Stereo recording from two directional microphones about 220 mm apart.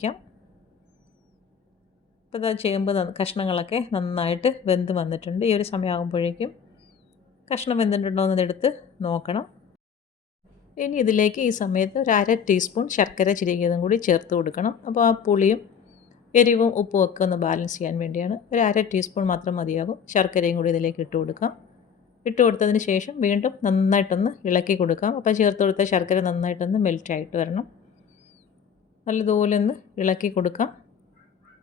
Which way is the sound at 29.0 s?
35° left (ahead or behind).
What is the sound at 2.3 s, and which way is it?
Speech, 25° left (ahead or behind).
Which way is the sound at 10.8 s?
35° left (ahead or behind).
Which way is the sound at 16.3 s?
35° left (ahead or behind).